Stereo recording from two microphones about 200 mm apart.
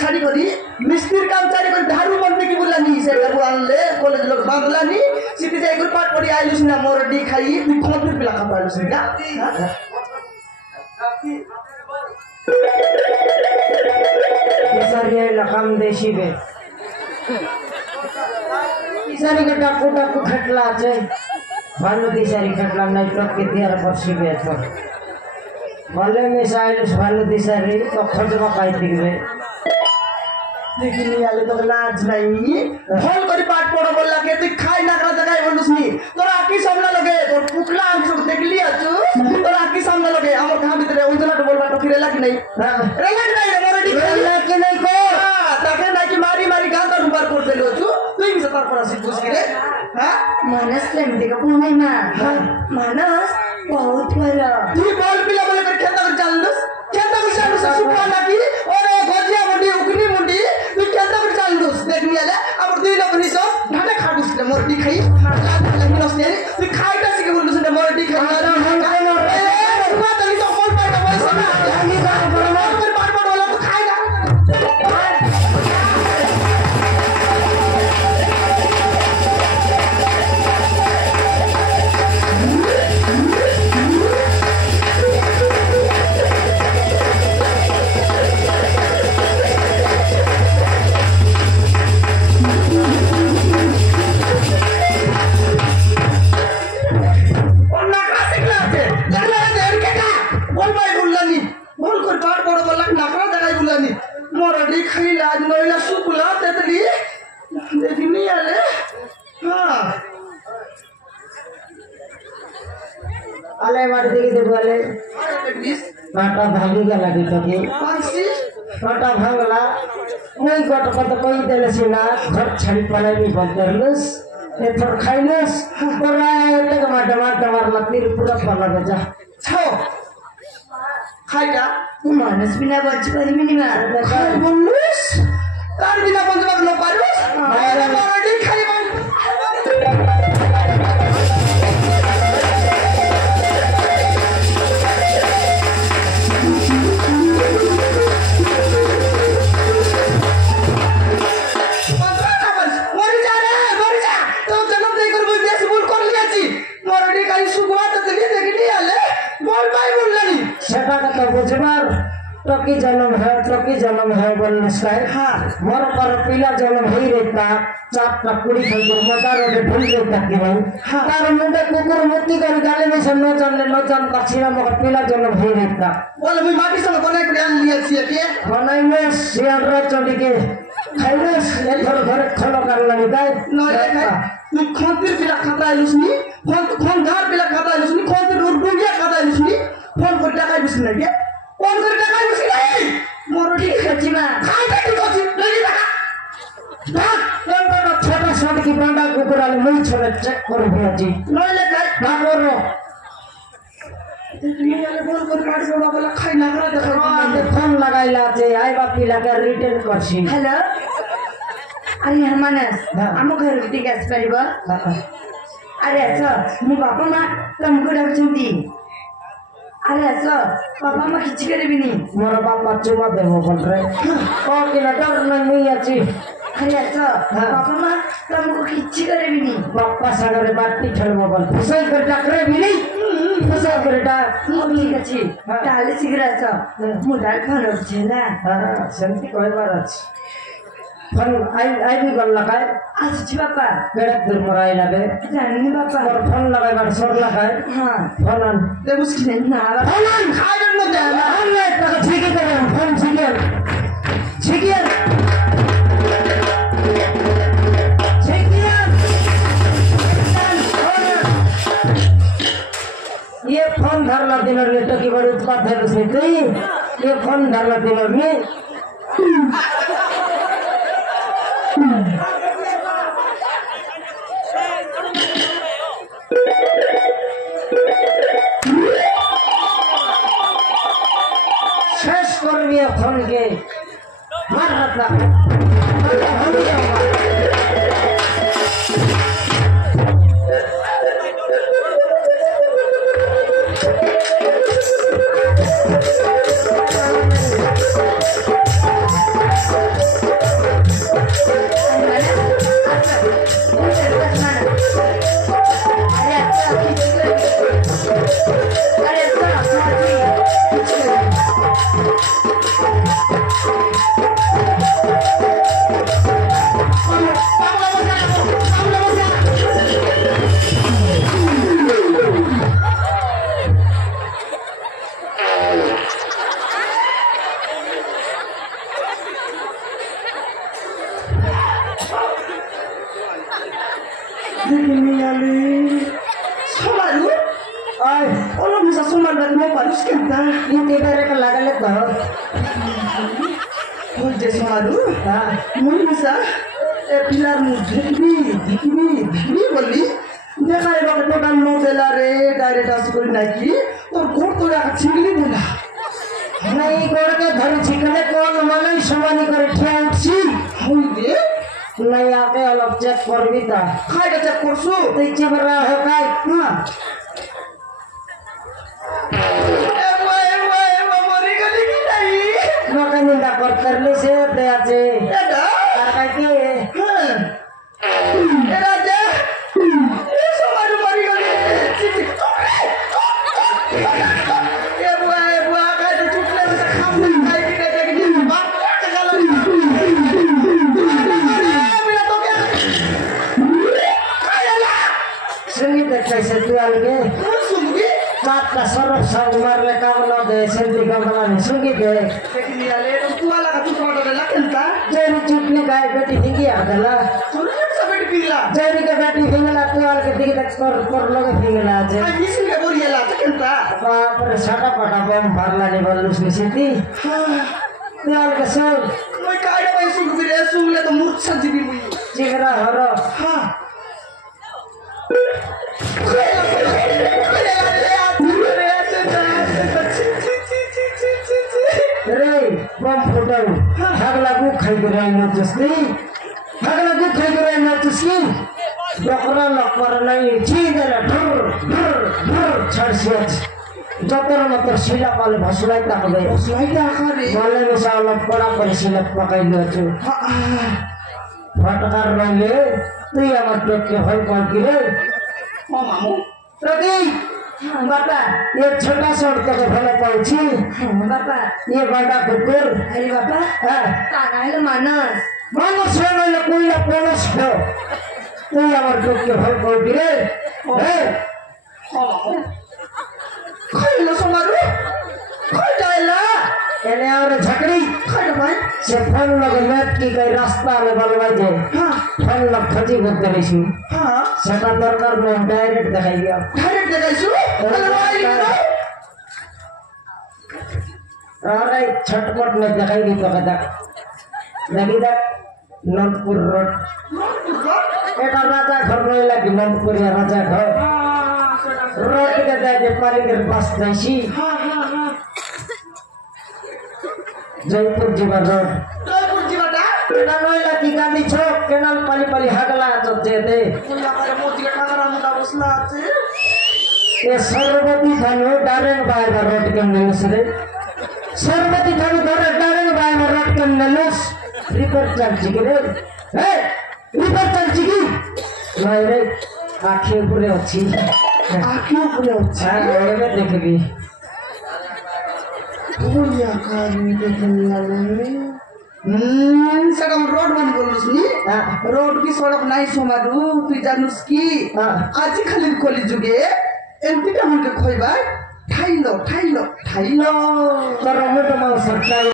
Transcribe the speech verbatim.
ছাড়ি করি মিস্ত্রির কাম ছাড়ি করি ধারু মন্ত্রী কি বললানি সে বাবু আনলে কলেজ লোক বাঁধলানি সিটি যাই করে পাঠ পড়ি আইলুস না মোর ডি খাই তুই মন্ত্রী পিলা খাবার আইলুস না কিসারে লকাম দেশি বে কিসারি के टाकू टाकू खटला আছে ভালো দিশারি খটলা নাই প্রত্যেক দিয়ার পরশি বে তো বলে মিসাইল ভালো দিশারি তো খজমা পাই দিবে দেখিনি আলে তো লাজ নাই ফল করে পাঠ পড়ো বললা কে তুই খাই না করা জায়গায় বলুসনি তোরা কি সামনে লগে তোর পুকলা আমি সব দেখলি আছু তোরা কি সামনে লগে আমার কাহা ভিতরে ওজনাটা বলবা তো ফিরে লাগ নাই রে লাগ নাই মোরডি লাগ কি নাই কো তাকে নাকি মারি মারি গাঁদা রুবার করে দেলো আছু তুই কি তারপর আসি বুঝি রে হ্যাঁ মানস প্রেম দেখো পুনাই মা মানস बहुत ভালো তুই বল পিলা বলে করে খেতা করে চাললস খেতা করে চাললস সুপা নাকি ওরে গজিয়া মুন্ডি উকনি মুন্ডি তুই খেতা করে চাললস দেখনি আলে আমার দুই লোক নিছ ঢাকা খাবুস না মোরডি খাই লাগি নসনে তুই খাইটা শিখে বললস না মোরডি খাই না এ রুমা তলি তো বল পাই না বলছ না লাগি যা বড় মোর করে পাট পাট হলো তো খাই না আলে মার দেখি দে বলে পাটা ভাগি গলা কি তোকে পাঁচি পাটা ভাগলা ওই কত কত কই দেলছি না ঘর ছাড়ি পালাইনি বলতরলস এ তোর খাইলস তোরা এটা মাটা মাটা মারলা তীর পুরো পালা যা ছাও খাইটা মানস বিনা বাঁচি পারিবি না খাই বললস তার বিনা বলতে পারলো পারুস আরে মারডি খাই বল टोकी जन्म है टोकी जन्म है बोलने से हाँ मोर पर पीला जन्म ही रहता चाप का पूरी खबर मजा रोटे भूल रहता कि भाई हाँ पर मुंडे कुकुर मुत्ती कर गाले में से नो चलने नो चल पक्षीरा मोर पीला जन्म ही रहता बोले मैं माटी से कोने को ध्यान लिया सी के बनाई में सियार रो चढ़ी के खाइलस ले घर घर खलो कर लगी गाय नो खाई तू खोंतिर पिला खाता है लुसनी खोन खोन घर पिला खाता है लुसनी खोंतिर उर्दुगिया खाता है लुसनी फोन कर टाका बिसने के फोन कर टाका बिसने मोरडी खचिमा खाई बेटी कोसी लगी टाका भाग कोन कोन छोटा छोटा की बांडा कुकुराले मुई छोले चेक कर भेजी नले खाई भागो रो ये फोन कर काट छोड़ा बोला खाई ना करा देखो फोन लगाइला जे आई बापी लगा रिटर्न करसी हेलो अरे हमानस हम घर उठी गैस परिबा अरे अच्छा मु बापा मां तुमको डाकचंती अरे अच्छा पापा मां किछि करबिनी मोर बापा चुमा देबो बोल रे ओ कि न डर नहीं अछि अरे अच्छा पापा मां तुमको किछि करबिनी बापा सागरे बाटी खेलबो बोल फसई कर टाकरे बिनी फसई कर टा ठीक अछि ताले सिगरा छ मु डाल खानो छला हां संति कहबार अछि फन आई आई भी गल लगाए आज जी बापा गड़क दूर मराई लगे जानी बापा और फोन लगाए बार सोर लगाए हां फोन दे मुश्किल ना फोन खाए न दे अरे तक ठीक है फोन ठीक है ठीक है ठीक है ये फोन धरला दिन ले तो की बड़ी उत्पाद है से ये फोन धरला दिन में शेष कर दिया फोन के छटपट में दिखाई तो कदा लगी दा नंदपुर रोड एटा राजा घर में लगी नंदपुर या राजा घर रोड के दे पारी के पास जाइसी जयपुर जीवा रोड जयपुर जीवा दा एटा नोइला की गांधी चौक केनाल पाली पाली हागला तो दे दे मुला करे मोती का टांगरा मुला उसला ये सर्वती थानो डारेन बाहर रोड के मिलसरे सर्वती थानो डारेन बाहर रोड के मिलस रिपर चल जिगरे ए रिपर चल जिगी नहीं रे आंखें पूरे अच्छी आंखें पूरे अच्छा ये देखबी पूरी आंखें देखने वाले हम्म सडम रोड बन बोलुस नी रोड की सड़क नहीं सोमारू तू जानुस की आज खाली खोली जुगे एंती टाइम के खोइबा ठाइलो ठाइलो ठाइलो तर म त म सरकार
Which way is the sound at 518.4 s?
20° right (ahead or behind).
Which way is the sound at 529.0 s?
25° right (ahead or behind).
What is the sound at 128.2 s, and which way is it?
A man's voice, 45° right (ahead or behind).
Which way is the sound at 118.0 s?
20° right (ahead or behind).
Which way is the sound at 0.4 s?
20° right (ahead or behind).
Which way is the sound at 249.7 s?
20° right (ahead or behind).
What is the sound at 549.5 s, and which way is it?
Speech, 20° right (ahead or behind).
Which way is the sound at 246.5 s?
20° right (ahead or behind).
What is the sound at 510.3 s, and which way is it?
A man's voice, 20° right (ahead or behind).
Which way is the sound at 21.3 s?
45° right (ahead or behind).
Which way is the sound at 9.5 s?
45° right (ahead or behind).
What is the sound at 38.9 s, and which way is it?
Speech, 20° right (ahead or behind).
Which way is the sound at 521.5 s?
20° right (ahead or behind).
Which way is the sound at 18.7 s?
45° right (ahead or behind).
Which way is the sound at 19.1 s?
20° right (ahead or behind).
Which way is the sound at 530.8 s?
25° right (ahead or behind).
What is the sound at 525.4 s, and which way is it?
A man's voice, 20° right (ahead or behind).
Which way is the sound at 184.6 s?
20° right (ahead or behind).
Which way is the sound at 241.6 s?
20° right (ahead or behind).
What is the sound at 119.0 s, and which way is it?
A man's voice, 20° right (ahead or behind).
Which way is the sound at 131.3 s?
20° right (ahead or behind).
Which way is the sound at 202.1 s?
40° right (ahead or behind).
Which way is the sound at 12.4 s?
20° right (ahead or behind).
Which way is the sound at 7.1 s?
20° right (ahead or behind).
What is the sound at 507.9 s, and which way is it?
A man's voice, 20° right (ahead or behind).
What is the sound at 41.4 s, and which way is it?
A man's voice, 20° right (ahead or behind).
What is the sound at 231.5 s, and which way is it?
A man's voice, 20° right (ahead or behind).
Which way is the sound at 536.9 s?
45° right (ahead or behind).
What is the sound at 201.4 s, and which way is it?
Speech, 20° right (ahead or behind).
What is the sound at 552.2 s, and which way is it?
A man's voice, 5° left (ahead or behind).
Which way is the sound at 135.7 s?
20° right (ahead or behind).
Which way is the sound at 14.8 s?
20° right (ahead or behind).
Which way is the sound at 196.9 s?
20° right (ahead or behind).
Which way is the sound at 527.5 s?
20° right (ahead or behind).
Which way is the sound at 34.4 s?
20° right (ahead or behind).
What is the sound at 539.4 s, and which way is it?
Speech, 20° right (ahead or behind).